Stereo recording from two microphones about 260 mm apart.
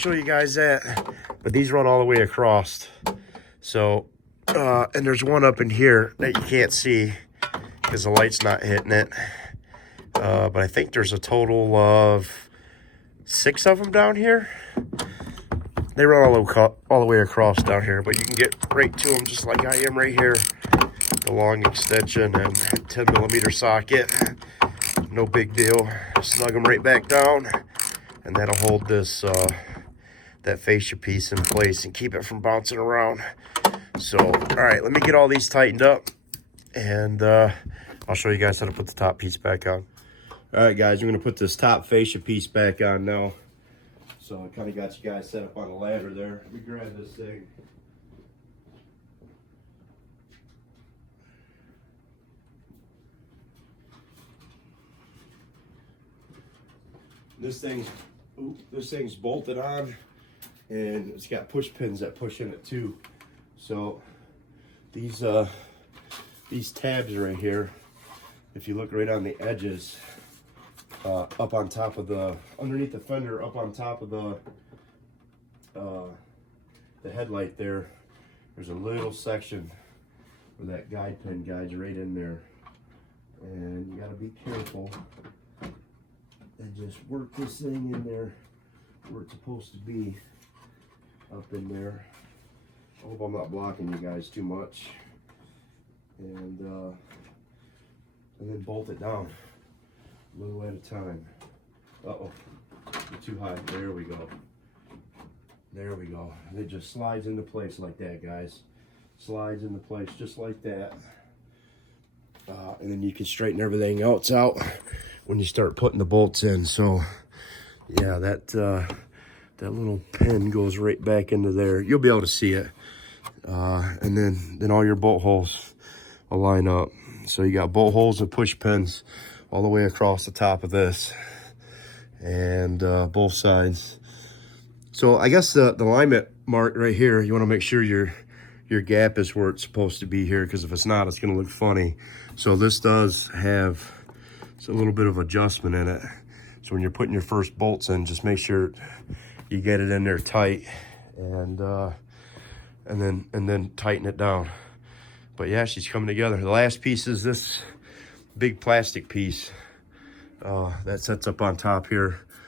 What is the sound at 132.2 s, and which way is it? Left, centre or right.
Speech, centre.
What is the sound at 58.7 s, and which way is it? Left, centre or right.
Speech, right.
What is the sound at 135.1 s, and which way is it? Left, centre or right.
Speech, centre.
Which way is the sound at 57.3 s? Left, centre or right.
Centre.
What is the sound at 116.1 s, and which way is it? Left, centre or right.
Speech, centre.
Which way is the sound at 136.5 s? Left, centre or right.
Centre.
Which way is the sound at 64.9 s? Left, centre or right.
Right.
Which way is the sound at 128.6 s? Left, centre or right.
Centre.